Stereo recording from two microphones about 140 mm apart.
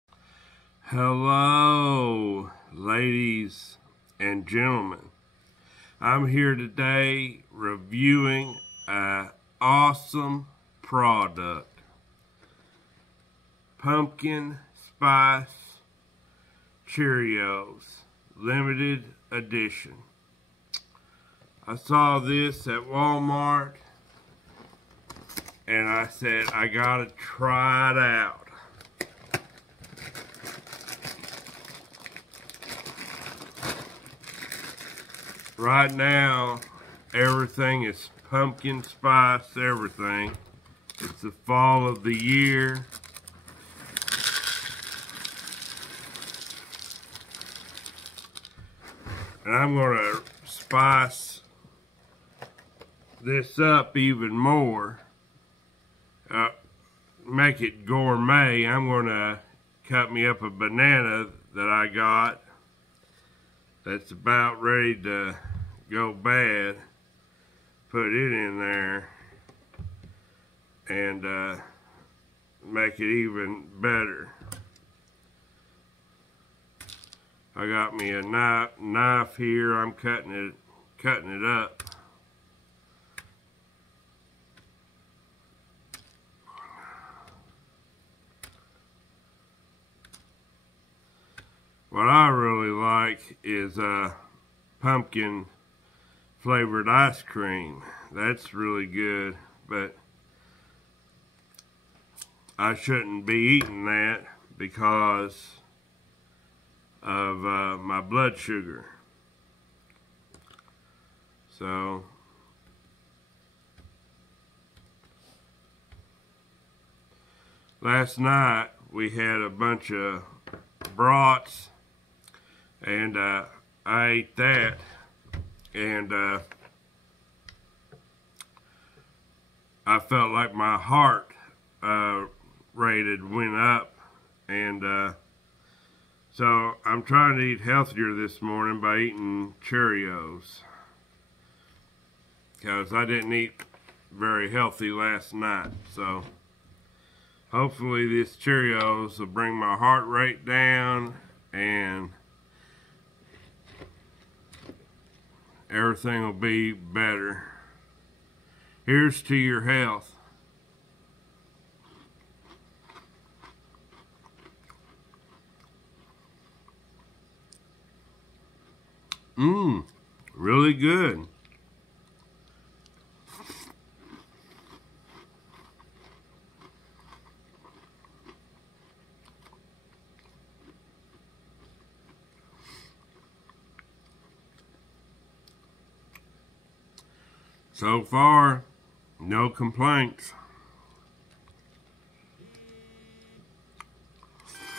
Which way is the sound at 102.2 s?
5° right (ahead or behind).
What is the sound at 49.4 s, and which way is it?
A man's voice, centre (ahead or behind).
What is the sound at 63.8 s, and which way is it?
A man's voice, centre (ahead or behind).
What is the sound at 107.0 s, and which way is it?
Speech, 5° right (ahead or behind).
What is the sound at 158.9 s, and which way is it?
Speech, 5° right (ahead or behind).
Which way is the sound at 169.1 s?
5° right (ahead or behind).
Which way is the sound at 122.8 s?
10° right (ahead or behind).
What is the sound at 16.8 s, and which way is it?
Speech, 10° right (ahead or behind).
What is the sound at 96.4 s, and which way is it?
Speech, 5° right (ahead or behind).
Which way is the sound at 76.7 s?
15° left (ahead or behind).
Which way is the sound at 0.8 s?
5° right (ahead or behind).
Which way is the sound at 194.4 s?
Centre (ahead or behind).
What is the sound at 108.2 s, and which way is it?
Speech, centre (ahead or behind).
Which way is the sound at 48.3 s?
20° left (ahead or behind).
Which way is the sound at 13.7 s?
10° right (ahead or behind).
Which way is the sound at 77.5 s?
5° right (ahead or behind).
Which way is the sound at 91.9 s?
5° right (ahead or behind).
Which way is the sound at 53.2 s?
10° left (ahead or behind).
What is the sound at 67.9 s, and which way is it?
Speech, centre (ahead or behind).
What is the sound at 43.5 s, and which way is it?
Crushing, 10° left (ahead or behind).